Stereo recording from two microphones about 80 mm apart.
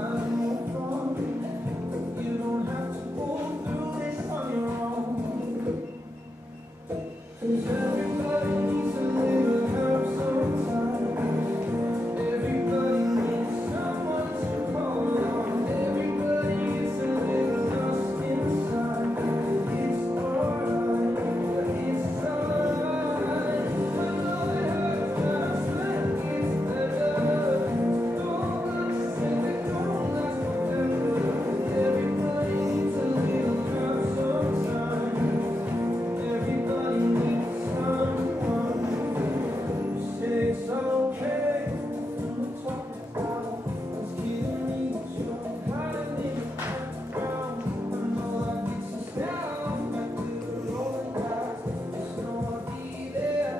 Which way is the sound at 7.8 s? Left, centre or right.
Right.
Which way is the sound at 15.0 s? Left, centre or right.
Right.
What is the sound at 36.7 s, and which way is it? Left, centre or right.
Music, right.